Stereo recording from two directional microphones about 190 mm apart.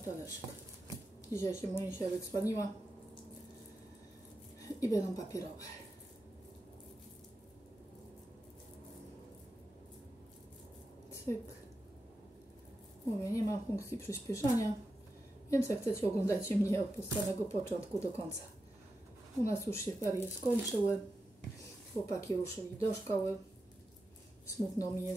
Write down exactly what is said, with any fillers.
talerzyk. Dzisiaj się Monisia wycwaniła i będą papierowe. Cyk. Mówię, nie mam funkcji przyspieszania, więc jak chcecie, oglądajcie mnie od samego początku do końca. U nas już się ferie skończyły, chłopaki ruszyli do szkoły. Smutno mi jest.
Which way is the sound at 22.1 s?
15° left (ahead or behind).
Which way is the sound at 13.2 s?
15° left (ahead or behind).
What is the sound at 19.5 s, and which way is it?
A woman's voice, 15° left (ahead or behind).